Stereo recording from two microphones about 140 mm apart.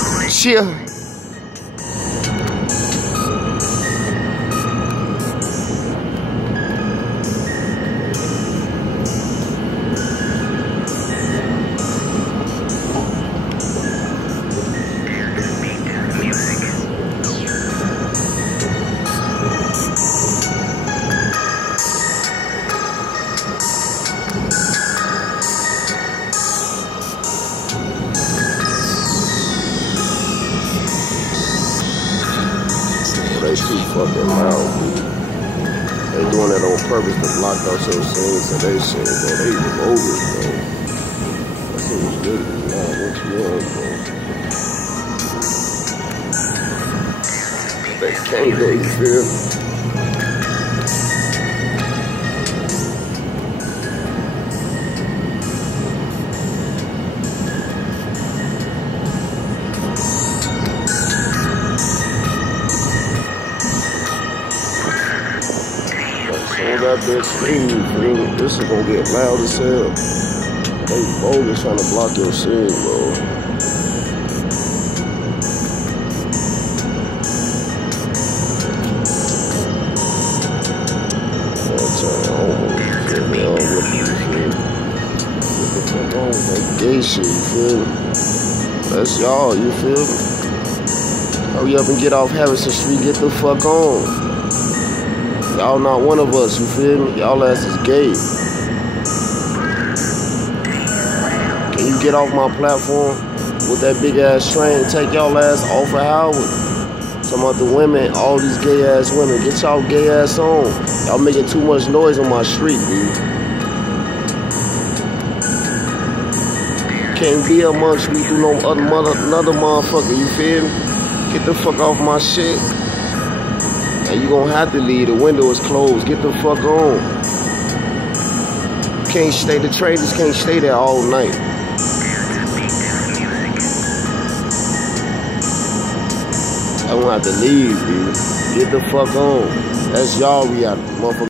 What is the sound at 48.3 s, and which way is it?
Speech, 10° left (ahead or behind).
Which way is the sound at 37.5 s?
20° left (ahead or behind).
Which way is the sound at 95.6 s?
5° left (ahead or behind).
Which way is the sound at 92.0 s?
10° left (ahead or behind).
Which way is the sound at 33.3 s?
30° left (ahead or behind).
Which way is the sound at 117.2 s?
5° right (ahead or behind).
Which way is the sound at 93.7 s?
10° right (ahead or behind).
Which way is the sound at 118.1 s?
15° left (ahead or behind).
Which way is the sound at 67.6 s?
10° left (ahead or behind).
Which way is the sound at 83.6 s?
10° left (ahead or behind).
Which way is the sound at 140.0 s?
20° right (ahead or behind).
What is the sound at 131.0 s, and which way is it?
Speech, 5° right (ahead or behind).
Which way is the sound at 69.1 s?
5° right (ahead or behind).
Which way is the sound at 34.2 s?
35° left (ahead or behind).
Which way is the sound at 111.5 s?
5° right (ahead or behind).